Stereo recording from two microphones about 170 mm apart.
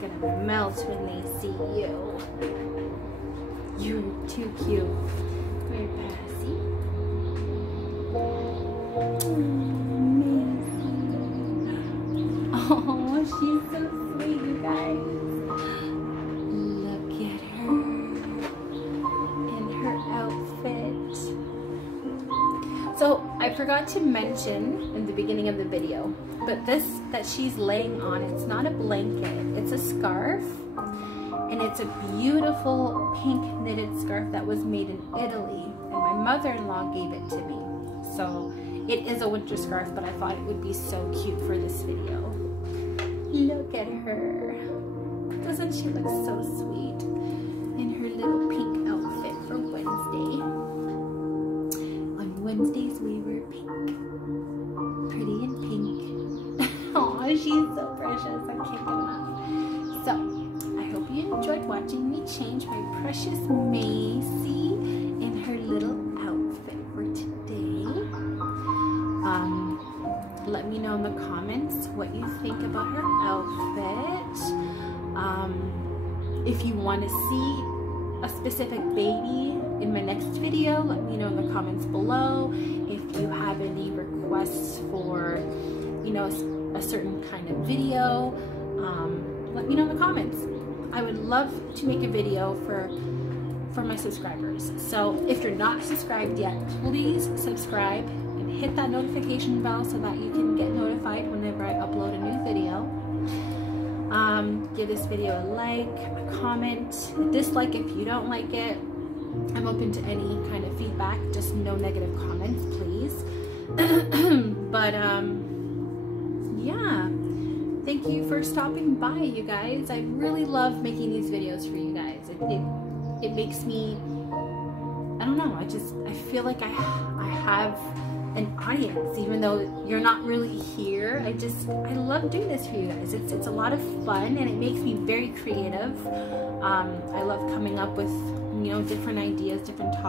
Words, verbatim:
Gonna melt when they see you. You're too cute. Very passy. Amazing. Oh, she's so sweet, you guys. Look at her in her outfit. So I forgot to mention in the beginning of the video, but this that she's laying on, it's not a blanket, it's a scarf, and it's a beautiful pink knitted scarf that was made in Italy, and my mother-in-law gave it to me. So it is a winter scarf, but I thought it would be so cute for this video. Look at her. Doesn't she look so sweet in her little pink outfit for Wednesday? On Wednesdays we wear pink. Pretty and pink. Oh, she's so precious. I can't get enough. So, I hope you enjoyed watching me change my precious Macy in her little outfit for today. Um, let me know in the comments what you think about her outfit. Um, if you want to see a specific baby in my next video, let me know in the comments below. If you have any requests for, you know, a certain kind of video, um, let me know in the comments. I would love to make a video for for my subscribers. So if you're not subscribed yet, please subscribe and hit that notification bell so that you can get notified whenever I upload a new video. Um, give this video a like, a comment, a dislike if you don't like it. I'm open to any kind of feedback, just no negative comments, please. But um, yeah, thank you for stopping by, you guys. I really love making these videos for you guys. It, it, it makes me, I don't know, I just, I feel like I, I have an audience, even though you're not really here. I just, I love doing this for you guys. It's, it's a lot of fun, and it makes me very creative. Um, I love coming up with, you know, different ideas, different topics.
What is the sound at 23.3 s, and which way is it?
A woman's voice, 15° left (ahead or behind).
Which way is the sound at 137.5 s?
20° left (ahead or behind).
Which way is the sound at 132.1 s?
20° left (ahead or behind).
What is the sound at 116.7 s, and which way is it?
Music, 20° left (ahead or behind).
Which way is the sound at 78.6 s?
20° left (ahead or behind).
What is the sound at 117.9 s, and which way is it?
A woman's voice, 20° left (ahead or behind).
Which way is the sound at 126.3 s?
20° left (ahead or behind).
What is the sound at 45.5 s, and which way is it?
A woman's voice, 20° left (ahead or behind).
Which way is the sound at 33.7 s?
15° left (ahead or behind).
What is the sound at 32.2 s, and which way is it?
A woman's voice, 15° left (ahead or behind).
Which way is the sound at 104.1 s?
20° left (ahead or behind).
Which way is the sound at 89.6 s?
20° left (ahead or behind).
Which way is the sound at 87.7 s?
20° left (ahead or behind).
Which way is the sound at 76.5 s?
20° left (ahead or behind).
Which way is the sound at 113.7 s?
20° left (ahead or behind).